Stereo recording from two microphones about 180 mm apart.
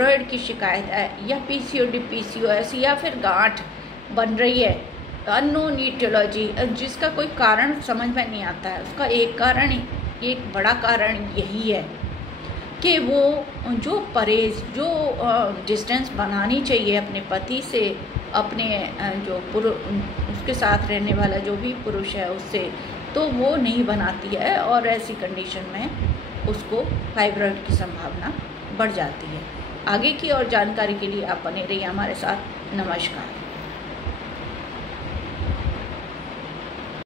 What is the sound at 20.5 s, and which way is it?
A woman's voice, 20° right (ahead or behind).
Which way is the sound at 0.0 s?
20° right (ahead or behind).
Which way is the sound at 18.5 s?
20° right (ahead or behind).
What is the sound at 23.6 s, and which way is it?
A woman's voice, 20° right (ahead or behind).